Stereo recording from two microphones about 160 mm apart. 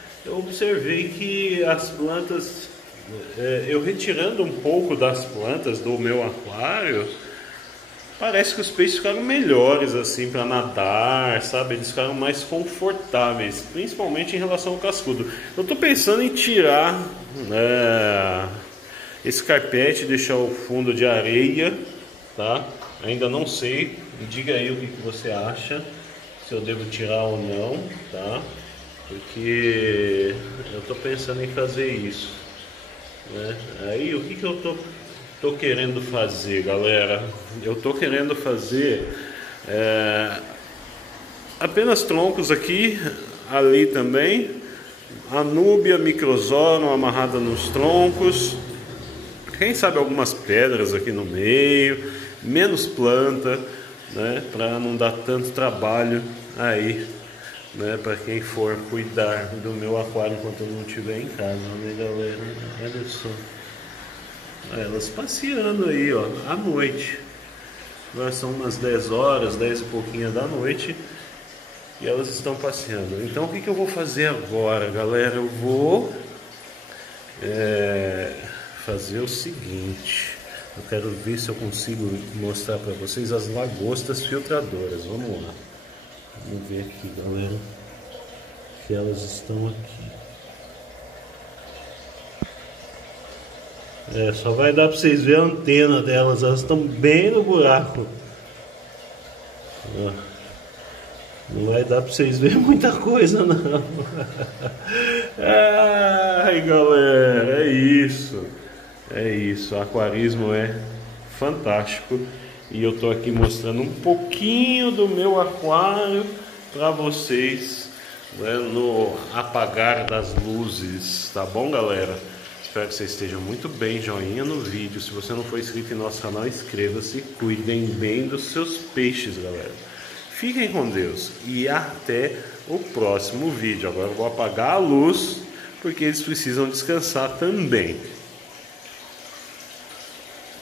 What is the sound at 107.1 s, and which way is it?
A man's voice, 15° right (ahead or behind).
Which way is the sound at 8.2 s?
25° right (ahead or behind).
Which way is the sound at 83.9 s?
20° right (ahead or behind).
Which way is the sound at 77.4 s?
10° right (ahead or behind).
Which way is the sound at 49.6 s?
15° right (ahead or behind).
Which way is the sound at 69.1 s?
5° right (ahead or behind).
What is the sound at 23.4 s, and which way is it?
Speech, centre (ahead or behind).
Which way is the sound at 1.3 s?
10° left (ahead or behind).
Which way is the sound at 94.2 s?
70° right (ahead or behind).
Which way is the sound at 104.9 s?
75° right (ahead or behind).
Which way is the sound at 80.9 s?
20° right (ahead or behind).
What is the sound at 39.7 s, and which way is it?
Speech, 5° right (ahead or behind).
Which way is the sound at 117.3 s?
5° right (ahead or behind).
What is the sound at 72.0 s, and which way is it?
A man's voice, 5° right (ahead or behind).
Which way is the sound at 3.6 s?
5° left (ahead or behind).